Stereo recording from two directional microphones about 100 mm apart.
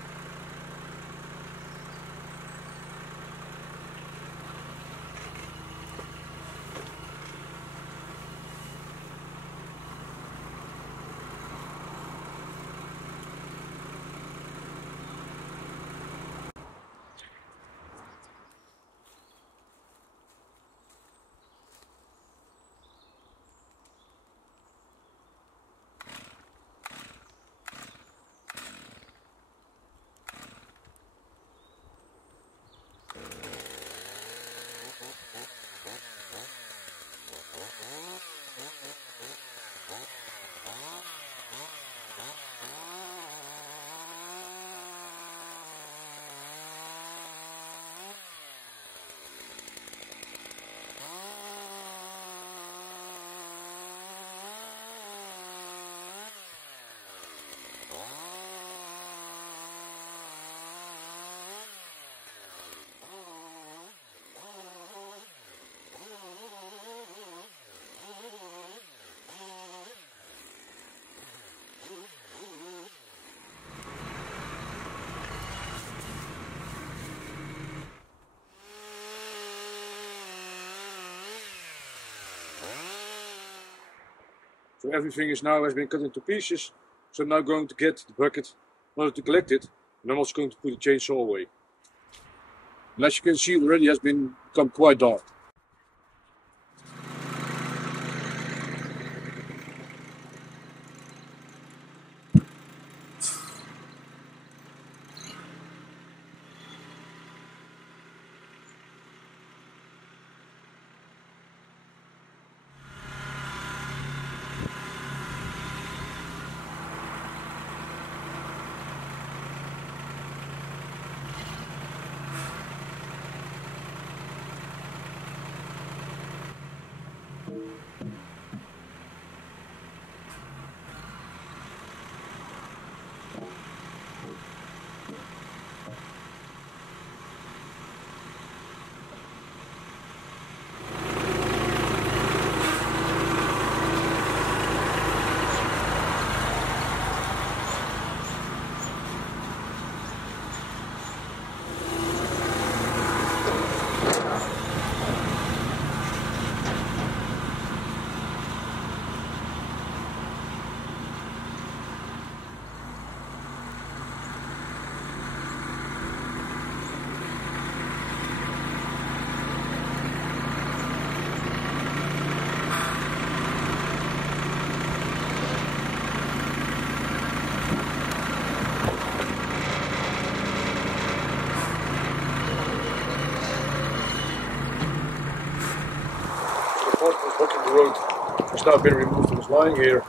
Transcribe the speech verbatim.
So everything is now has been cut into pieces. So I'm now going to get the bucket in order to collect it, and I'm also going to put the chainsaw away. And as you can see, it already has been become quite dark. The road has now been removed and is lying here.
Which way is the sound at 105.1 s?
5° right (ahead or behind).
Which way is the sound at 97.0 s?
5° left (ahead or behind).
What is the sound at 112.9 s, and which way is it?
Vehicle, 5° left (ahead or behind).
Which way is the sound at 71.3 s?
20° left (ahead or behind).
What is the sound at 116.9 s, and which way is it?
Vehicle, 15° right (ahead or behind).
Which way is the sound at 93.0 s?
5° left (ahead or behind).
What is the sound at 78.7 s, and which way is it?
Chainsaw, 5° left (ahead or behind).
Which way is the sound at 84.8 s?
5° left (ahead or behind).